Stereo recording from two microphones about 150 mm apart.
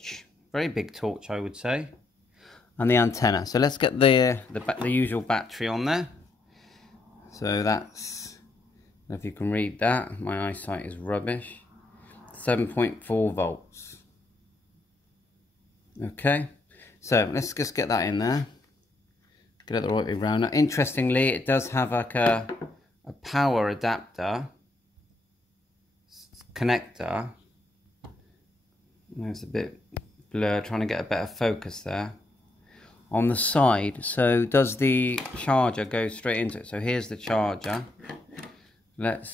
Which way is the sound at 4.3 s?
10° left (ahead or behind).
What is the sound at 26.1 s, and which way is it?
Writing, centre (ahead or behind).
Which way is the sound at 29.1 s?
Centre (ahead or behind).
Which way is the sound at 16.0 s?
15° left (ahead or behind).